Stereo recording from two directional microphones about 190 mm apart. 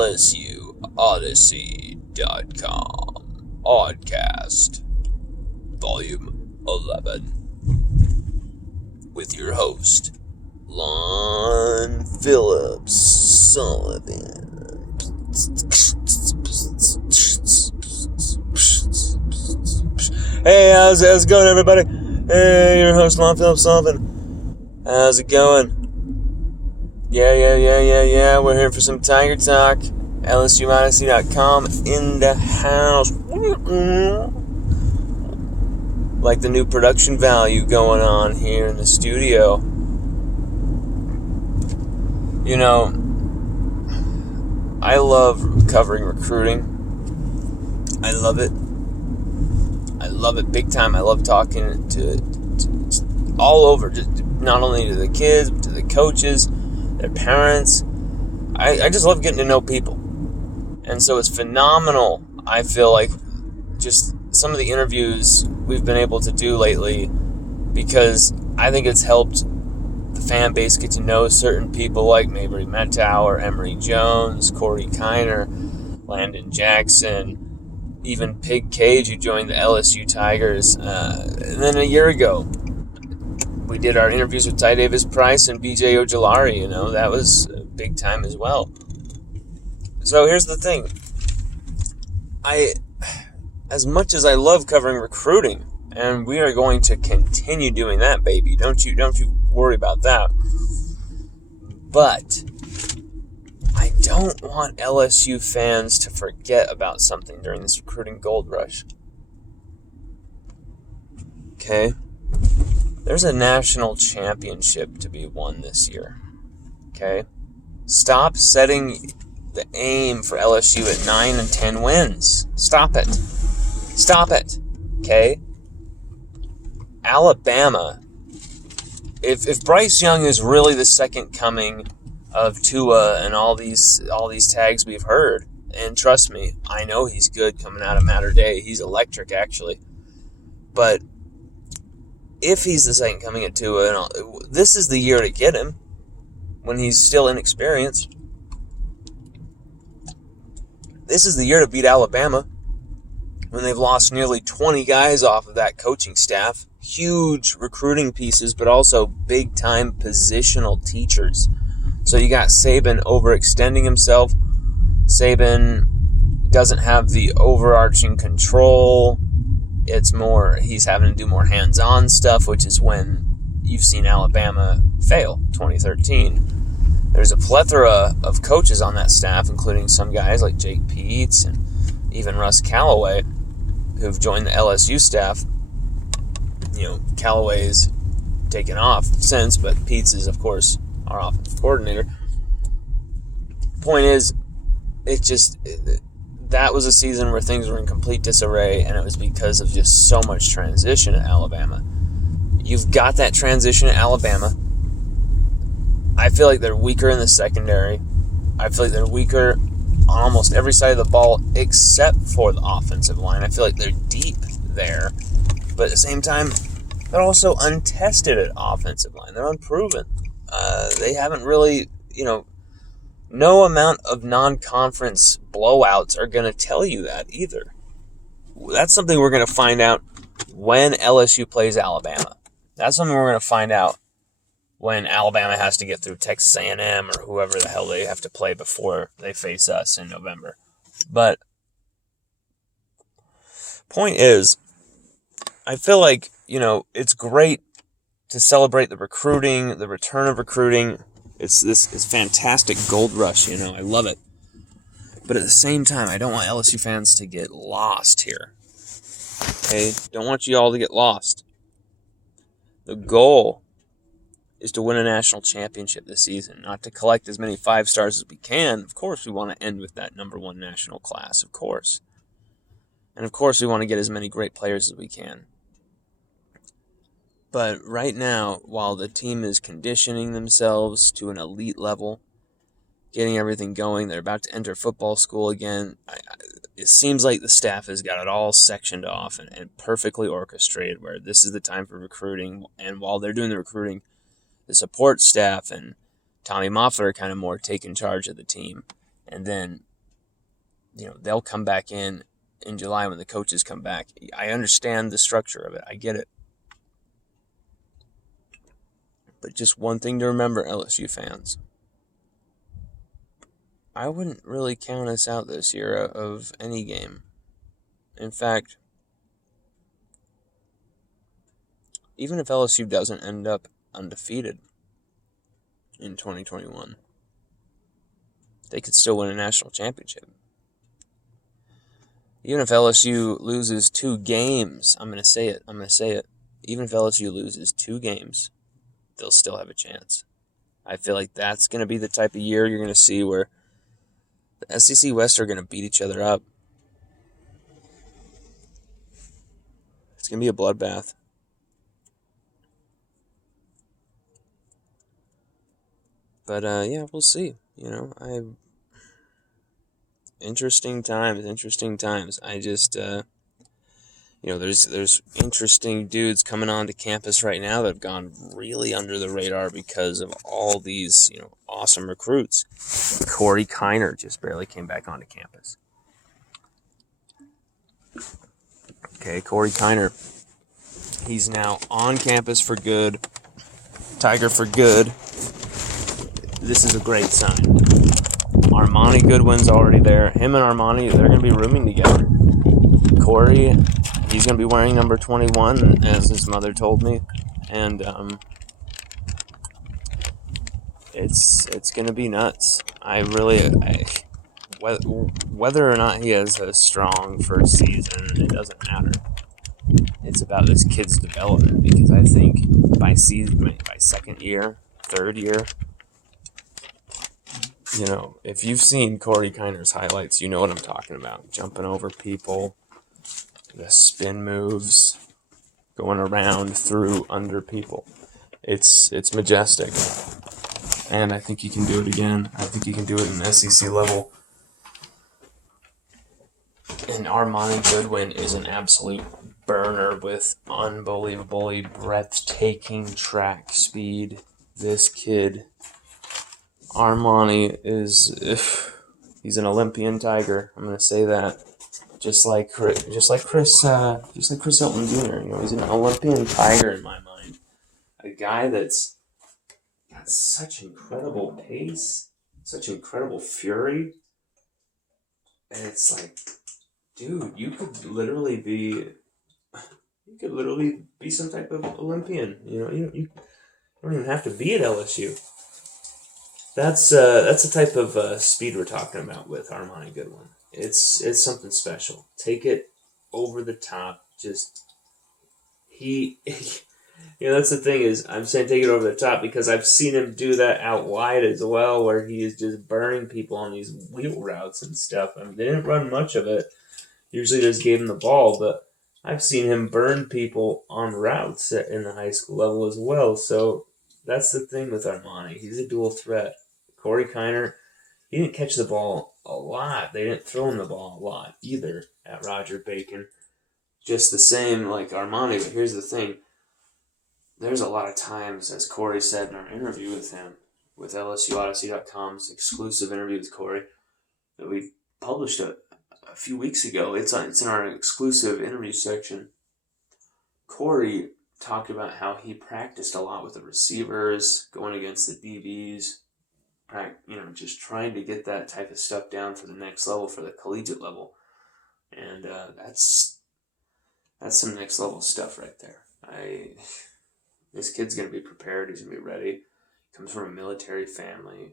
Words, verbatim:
L S U Odyssey dot com Oddcast Volume eleven with your host, Lon Phillips Sullivan. Hey, how's, how's it going, everybody? Hey, your host, Lon Phillips Sullivan. How's it going? Yeah, yeah, yeah, yeah, yeah. We're here for some Tiger Talk. L S U Odyssey dot com in the house. Like the new production value going on here in the studio. You know, I love covering recruiting. I love it. I love it big time. I love talking to, to, to all over, just not only to the kids, but to the coaches, their parents. I, I just love getting to know people. And so it's phenomenal, I feel like, just some of the interviews we've been able to do lately, because I think it's helped the fan base get to know certain people like Mabrey Mettauer, Emory Jones, Corey Kiner, Landon Jackson, even Pig Cage, who joined the L S U Tigers. Uh, and then a year ago, we did our interviews with Ty Davis Price and B J Ojulari. You know, that was big time as well. So here's the thing. I, as much as I love covering recruiting, and we are going to continue doing that, baby. Don't you, don't you worry about that. But I don't want L S U fans to forget about something during this recruiting gold rush. Okay? There's a national championship to be won this year. Okay? Stop setting the aim for L S U at nine and ten wins. Stop it. Stop it. Okay? Alabama, if if Bryce Young is really the second coming of Tua and all these all these tags we've heard, and trust me, I know he's good coming out of Mater Dei. He's electric, actually. But if he's the second coming of Tua, and all, this is the year to get him when he's still inexperienced. This is the year to beat Alabama when they've lost nearly twenty guys off of that coaching staff. Huge recruiting pieces, but also big-time positional teachers. So you got Saban overextending himself. Saban doesn't have the overarching control. It's more, he's having to do more hands-on stuff, which is when you've seen Alabama fail, twenty thirteen. There's a plethora of coaches on that staff, including some guys like Jake Peets and even Russ Callaway, who've joined the L S U staff. You know, Callaway's taken off since, but Peets is, of course, our offensive coordinator. Point is, it just, it, that was a season where things were in complete disarray, and it was because of just so much transition at Alabama. You've got that transition at Alabama. I feel like they're weaker in the secondary. I feel like they're weaker on almost every side of the ball except for the offensive line. I feel like they're deep there. But at the same time, they're also untested at offensive line. They're unproven. Uh, they haven't really, you know, no amount of non-conference blowouts are going to tell you that either. That's something we're going to find out when L S U plays Alabama. That's something we're going to find out when Alabama has to get through Texas A and M or whoever the hell they have to play before they face us in November. But point is, I feel like, you know, it's great to celebrate the recruiting, the return of recruiting. It's this it's fantastic gold rush, you know. I love it. But at the same time, I don't want L S U fans to get lost here. Okay? Don't want you all to get lost. The goal is to win a national championship this season, not to collect as many five stars as we can. Of course, we want to end with that number one national class, of course. And of course, we want to get as many great players as we can. But right now, while the team is conditioning themselves to an elite level, getting everything going, they're about to enter football school again, I, I, it seems like the staff has got it all sectioned off and, and perfectly orchestrated where this is the time for recruiting. And while they're doing the recruiting, the support staff and Tommy Moffitt are kind of more taking charge of the team. And then, you know, they'll come back in in July when the coaches come back. I understand the structure of it. I get it. But just one thing to remember, L S U fans. I wouldn't really count us out this year of any game. In fact, even if L S U doesn't end up undefeated in twenty twenty-one, they could still win a national championship. Even if L S U loses two games, I'm going to say it, I'm going to say it, even if L S U loses two games, they'll still have a chance. I feel like that's going to be the type of year you're going to see where the S E C West are going to beat each other up. It's going to be a bloodbath. But, uh, yeah, we'll see. You know, I... Interesting times, interesting times. I just, uh, you know, there's there's interesting dudes coming onto campus right now that have gone really under the radar because of all these, you know, awesome recruits. Corey Kiner just barely came back onto campus. Okay, Corey Kiner. He's now on campus for good. Tiger for good. This is a great sign. Armani Goodwin's already there. Him and Armani, they're going to be rooming together. Corey, he's going to be wearing number twenty-one, as his mother told me. And um, it's it's going to be nuts. I really, I, whether or not he has a strong first season, it doesn't matter. It's about this kid's development, because I think by season, by second year, third year, you know, if you've seen Corey Kiner's highlights, you know what I'm talking about. Jumping over people, the spin moves, going around, through, under people. It's it's majestic. And I think he can do it again. I think he can do it in S E C level. And Armani Goodwin is an absolute burner with unbelievably breathtaking track speed. This kid... Armani is, if he's an Olympian Tiger. I'm gonna say that, just like Chris, just like Chris, uh, just like Chris Hilton Junior You know, he's an Olympian Tiger in my mind. A guy that's got such incredible pace, such incredible fury, and it's like, dude, you could literally be, you could literally be some type of Olympian. You know, you you don't even have to be at L S U. That's uh, that's the type of uh, speed we're talking about with Armani Goodwin. It's it's something special. Take it over the top. Just he, you know, that's the thing is I'm saying take it over the top because I've seen him do that out wide as well, where he is just burning people on these wheel routes and stuff. I mean, they didn't run much of it. Usually just gave him the ball, but I've seen him burn people on routes in the high school level as well. So that's the thing with Armani. He's a dual threat. Corey Kiner, he didn't catch the ball a lot. They didn't throw him the ball a lot either at Roger Bacon. Just the same like Armani, but here's the thing. There's a lot of times, as Corey said in our interview with him, with L S U Odyssey dot com's exclusive interview with Corey, that we published a, a few weeks ago. It's, on, it's in our exclusive interview section. Corey talked about how he practiced a lot with the receivers, going against the D Bs, you know, just trying to get that type of stuff down for the next level, for the collegiate level. And uh, that's that's some next level stuff right there. I this kid's going to be prepared. He's going to be ready. Comes from a military family.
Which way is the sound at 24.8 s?
25° right (ahead or behind).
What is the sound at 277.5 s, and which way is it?
Speech, 15° left (ahead or behind).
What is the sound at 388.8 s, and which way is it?
Speech, 30° right (ahead or behind).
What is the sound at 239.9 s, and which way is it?
Speech, 5° right (ahead or behind).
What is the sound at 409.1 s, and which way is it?
Typing, 45° left (ahead or behind).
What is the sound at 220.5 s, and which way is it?
Speech, 20° right (ahead or behind).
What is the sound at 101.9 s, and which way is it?
Speech, 15° right (ahead or behind).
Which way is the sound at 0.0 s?
20° right (ahead or behind).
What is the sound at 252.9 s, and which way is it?
Speech, 20° right (ahead or behind).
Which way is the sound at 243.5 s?
10° right (ahead or behind).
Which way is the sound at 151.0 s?
15° right (ahead or behind).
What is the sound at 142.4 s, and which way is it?
Speech, 15° right (ahead or behind).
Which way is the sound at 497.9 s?
5° right (ahead or behind).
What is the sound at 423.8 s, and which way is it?
Speech, 30° right (ahead or behind).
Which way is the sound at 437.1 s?
30° right (ahead or behind).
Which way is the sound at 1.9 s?
20° right (ahead or behind).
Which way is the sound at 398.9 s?
50° left (ahead or behind).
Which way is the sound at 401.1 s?
30° right (ahead or behind).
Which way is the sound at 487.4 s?
5° right (ahead or behind).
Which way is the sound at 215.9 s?
15° right (ahead or behind).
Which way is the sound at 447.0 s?
30° right (ahead or behind).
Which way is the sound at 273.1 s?
10° left (ahead or behind).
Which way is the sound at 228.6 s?
10° right (ahead or behind).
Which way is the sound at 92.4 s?
20° right (ahead or behind).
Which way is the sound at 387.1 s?
25° right (ahead or behind).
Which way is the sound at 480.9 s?
10° right (ahead or behind).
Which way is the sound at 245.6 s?
10° right (ahead or behind).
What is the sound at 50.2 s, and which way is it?
Speech, 15° right (ahead or behind).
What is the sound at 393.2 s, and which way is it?
Speech, 30° right (ahead or behind).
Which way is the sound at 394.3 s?
30° right (ahead or behind).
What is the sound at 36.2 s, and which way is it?
Speech, 15° right (ahead or behind).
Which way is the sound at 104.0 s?
15° right (ahead or behind).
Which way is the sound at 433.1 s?
20° right (ahead or behind).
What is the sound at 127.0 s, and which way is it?
Speech, 20° right (ahead or behind).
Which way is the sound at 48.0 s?
15° right (ahead or behind).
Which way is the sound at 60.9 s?
15° right (ahead or behind).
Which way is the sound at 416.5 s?
40° left (ahead or behind).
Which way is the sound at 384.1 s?
25° right (ahead or behind).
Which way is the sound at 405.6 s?
30° right (ahead or behind).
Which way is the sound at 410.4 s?
30° right (ahead or behind).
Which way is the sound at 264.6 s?
Centre (ahead or behind).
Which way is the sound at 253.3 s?
35° right (ahead or behind).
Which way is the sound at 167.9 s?
15° right (ahead or behind).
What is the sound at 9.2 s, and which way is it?
Speech, 20° right (ahead or behind).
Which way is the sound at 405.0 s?
45° left (ahead or behind).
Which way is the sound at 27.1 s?
25° right (ahead or behind).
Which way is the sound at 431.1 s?
20° right (ahead or behind).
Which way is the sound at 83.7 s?
15° right (ahead or behind).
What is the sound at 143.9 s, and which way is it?
Speech, 15° right (ahead or behind).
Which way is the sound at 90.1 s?
15° right (ahead or behind).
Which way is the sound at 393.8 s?
45° left (ahead or behind).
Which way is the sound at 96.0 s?
15° right (ahead or behind).